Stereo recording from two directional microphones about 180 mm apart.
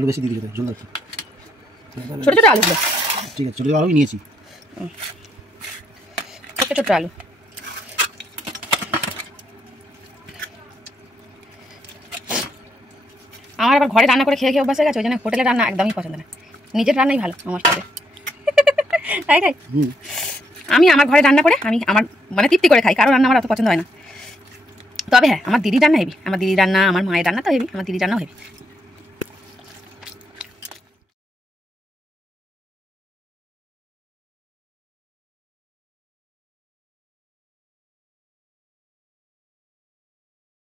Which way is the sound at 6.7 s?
Centre (ahead or behind).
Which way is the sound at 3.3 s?
40° right (ahead or behind).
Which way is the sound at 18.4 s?
5° right (ahead or behind).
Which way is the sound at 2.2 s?
5° left (ahead or behind).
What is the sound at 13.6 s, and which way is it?
Speech, centre (ahead or behind).